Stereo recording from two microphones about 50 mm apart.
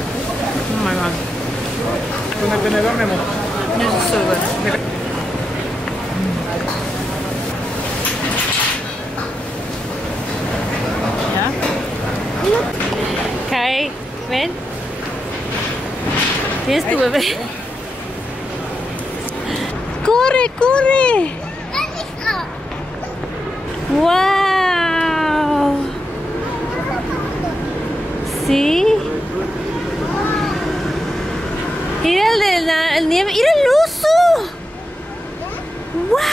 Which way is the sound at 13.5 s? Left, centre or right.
Centre.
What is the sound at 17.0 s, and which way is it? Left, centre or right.
Speech, centre.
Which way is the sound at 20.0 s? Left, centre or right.
Centre.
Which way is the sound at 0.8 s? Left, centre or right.
Centre.